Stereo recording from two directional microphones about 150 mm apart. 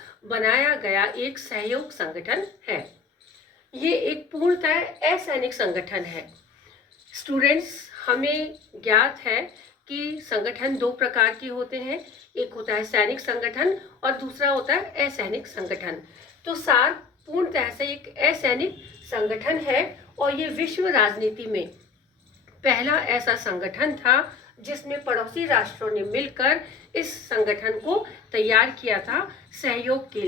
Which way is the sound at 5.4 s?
25° right (ahead or behind).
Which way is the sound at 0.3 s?
20° right (ahead or behind).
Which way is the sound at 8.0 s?
25° right (ahead or behind).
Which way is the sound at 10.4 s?
20° right (ahead or behind).